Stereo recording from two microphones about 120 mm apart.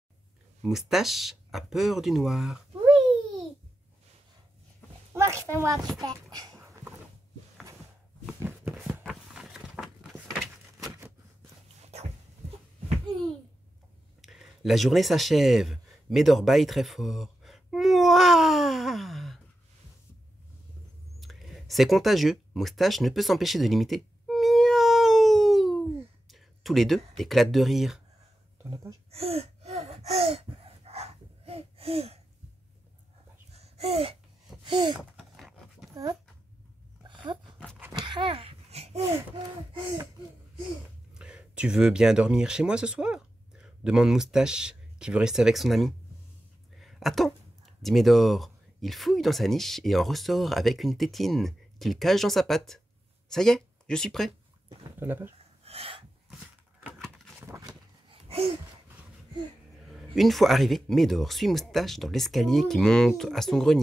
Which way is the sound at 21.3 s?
Centre (ahead or behind).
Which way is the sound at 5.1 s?
25° right (ahead or behind).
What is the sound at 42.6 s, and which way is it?
Speech, 10° right (ahead or behind).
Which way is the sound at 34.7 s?
40° right (ahead or behind).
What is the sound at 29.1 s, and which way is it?
Gasp, 55° right (ahead or behind).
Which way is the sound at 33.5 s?
60° right (ahead or behind).